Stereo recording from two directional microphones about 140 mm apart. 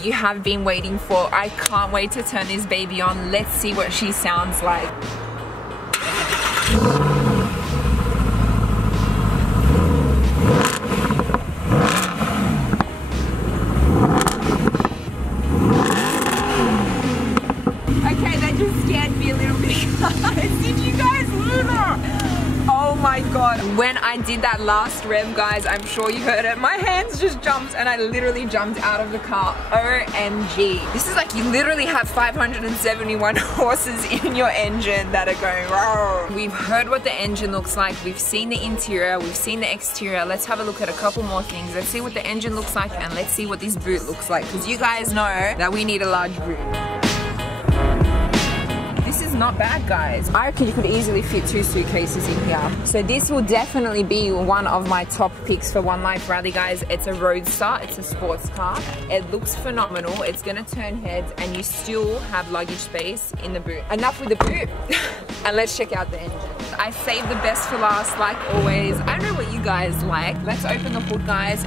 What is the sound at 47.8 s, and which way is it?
Music, centre (ahead or behind).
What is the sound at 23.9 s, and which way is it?
Speech, 5° left (ahead or behind).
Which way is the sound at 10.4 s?
5° left (ahead or behind).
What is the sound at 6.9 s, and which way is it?
Vehicle, 15° left (ahead or behind).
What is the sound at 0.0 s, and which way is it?
Speech, centre (ahead or behind).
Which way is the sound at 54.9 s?
20° left (ahead or behind).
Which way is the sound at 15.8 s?
15° left (ahead or behind).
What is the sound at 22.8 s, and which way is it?
Music, 5° left (ahead or behind).